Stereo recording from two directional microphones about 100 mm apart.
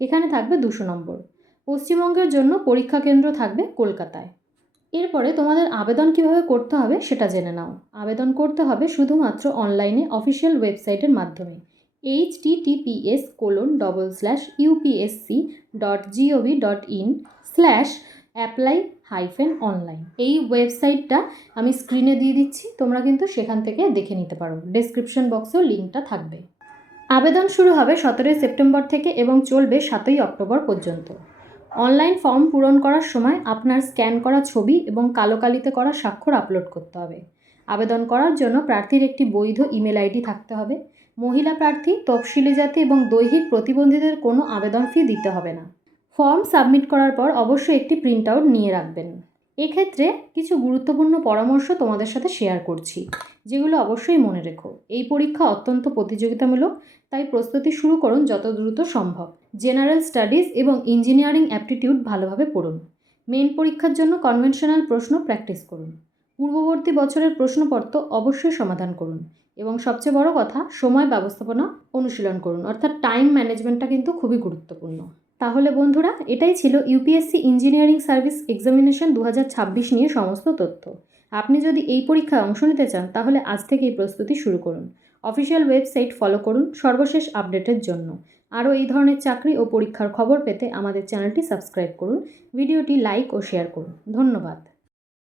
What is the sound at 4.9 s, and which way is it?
A woman's voice, 50° right (ahead or behind).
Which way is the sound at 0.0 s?
35° right (ahead or behind).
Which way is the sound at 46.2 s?
40° right (ahead or behind).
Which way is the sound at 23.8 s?
40° right (ahead or behind).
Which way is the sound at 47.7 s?
30° right (ahead or behind).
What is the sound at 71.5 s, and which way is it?
A woman's voice, 40° right (ahead or behind).